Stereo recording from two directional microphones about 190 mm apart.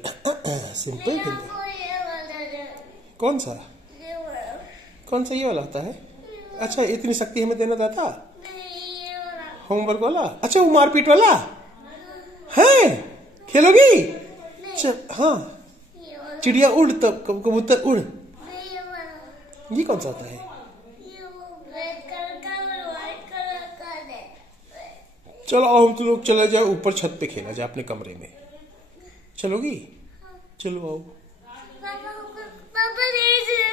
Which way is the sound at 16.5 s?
40° right (ahead or behind).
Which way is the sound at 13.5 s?
40° right (ahead or behind).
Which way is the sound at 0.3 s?
20° right (ahead or behind).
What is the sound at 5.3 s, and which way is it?
A woman's voice, 35° right (ahead or behind).